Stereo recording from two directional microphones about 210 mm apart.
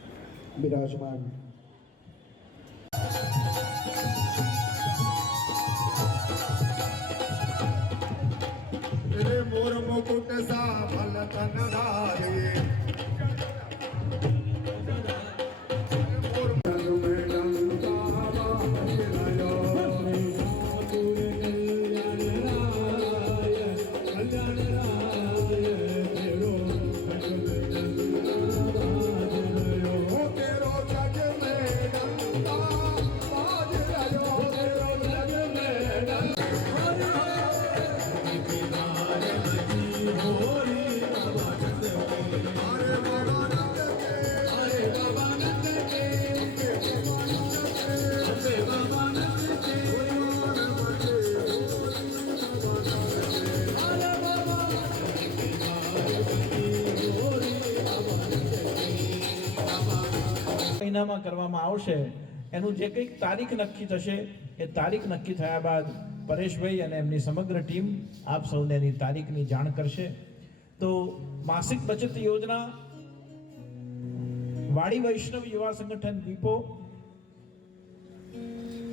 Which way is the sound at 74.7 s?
40° left (ahead or behind).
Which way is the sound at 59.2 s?
30° right (ahead or behind).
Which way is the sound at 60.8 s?
35° left (ahead or behind).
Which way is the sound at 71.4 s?
40° left (ahead or behind).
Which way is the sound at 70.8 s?
45° left (ahead or behind).